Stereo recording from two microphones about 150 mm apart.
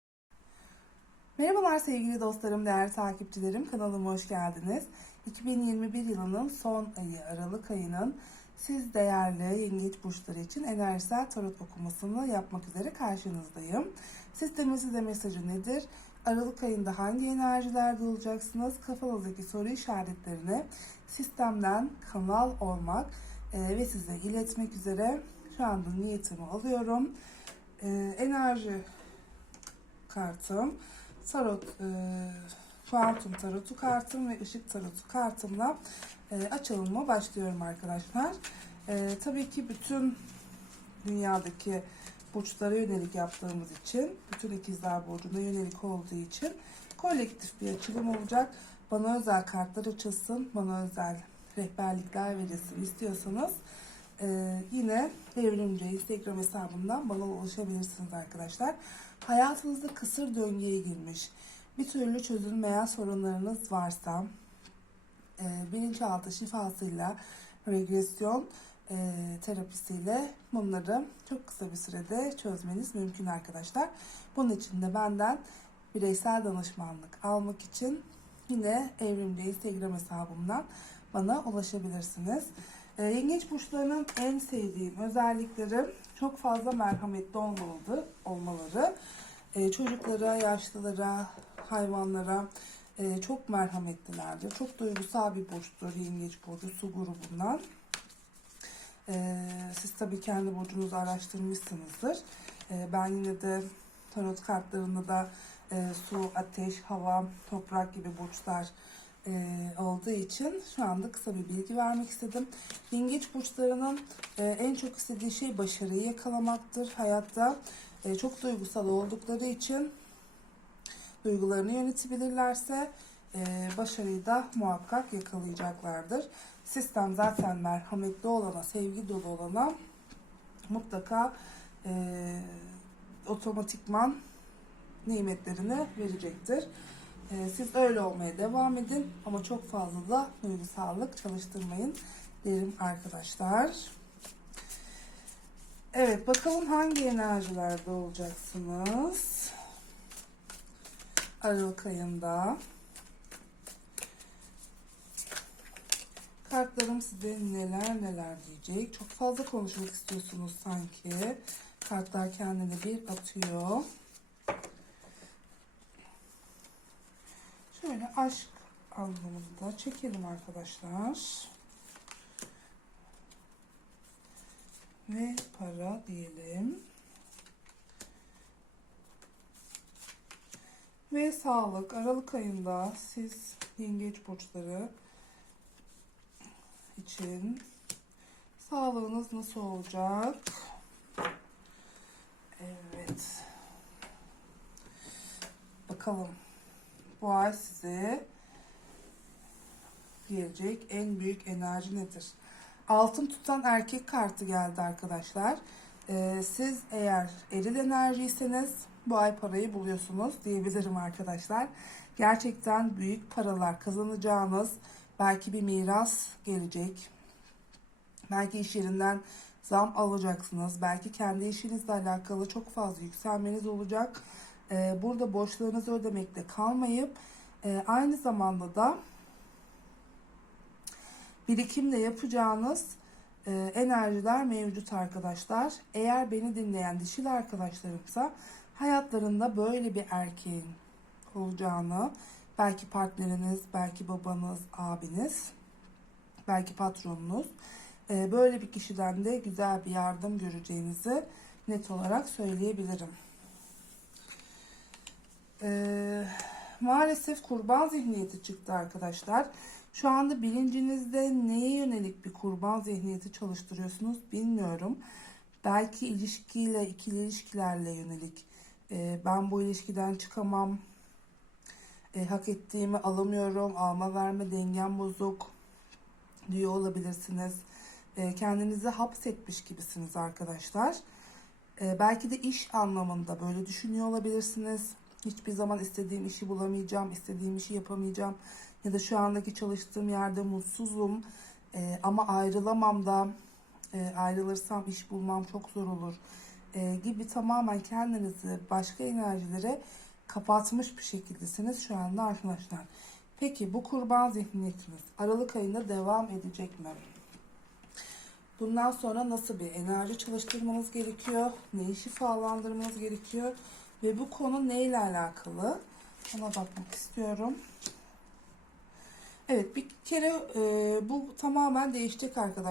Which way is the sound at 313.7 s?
35° left (ahead or behind).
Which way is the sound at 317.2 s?
20° left (ahead or behind).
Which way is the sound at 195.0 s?
30° left (ahead or behind).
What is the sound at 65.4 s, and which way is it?
A woman's voice, 25° left (ahead or behind).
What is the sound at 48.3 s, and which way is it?
A woman's voice, 25° left (ahead or behind).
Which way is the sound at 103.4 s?
20° left (ahead or behind).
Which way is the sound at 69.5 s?
25° left (ahead or behind).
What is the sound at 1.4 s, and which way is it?
A woman's voice, 20° left (ahead or behind).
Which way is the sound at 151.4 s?
35° left (ahead or behind).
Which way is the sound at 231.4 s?
20° left (ahead or behind).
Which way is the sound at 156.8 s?
10° left (ahead or behind).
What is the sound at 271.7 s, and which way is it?
Speech, 20° left (ahead or behind).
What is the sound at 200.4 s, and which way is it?
Speech, 25° left (ahead or behind).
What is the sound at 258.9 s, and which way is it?
Speech, 10° left (ahead or behind).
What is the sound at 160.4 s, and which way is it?
Speech, 35° left (ahead or behind).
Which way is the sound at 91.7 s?
30° left (ahead or behind).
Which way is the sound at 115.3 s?
30° left (ahead or behind).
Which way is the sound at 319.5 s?
25° left (ahead or behind).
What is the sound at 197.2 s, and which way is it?
A woman's voice, 20° left (ahead or behind).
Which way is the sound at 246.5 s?
25° left (ahead or behind).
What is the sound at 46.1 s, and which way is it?
Speech, 25° left (ahead or behind).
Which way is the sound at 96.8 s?
30° left (ahead or behind).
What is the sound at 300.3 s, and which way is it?
Speech, 25° left (ahead or behind).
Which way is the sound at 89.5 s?
40° left (ahead or behind).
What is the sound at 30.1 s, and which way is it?
Speech, 30° left (ahead or behind).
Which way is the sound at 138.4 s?
35° left (ahead or behind).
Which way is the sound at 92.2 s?
30° left (ahead or behind).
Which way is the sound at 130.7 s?
15° left (ahead or behind).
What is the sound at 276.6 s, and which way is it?
A woman's voice, 20° left (ahead or behind).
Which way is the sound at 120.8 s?
30° left (ahead or behind).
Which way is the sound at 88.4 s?
25° left (ahead or behind).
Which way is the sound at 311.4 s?
30° left (ahead or behind).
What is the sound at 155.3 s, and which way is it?
Shuffling cards, 5° left (ahead or behind).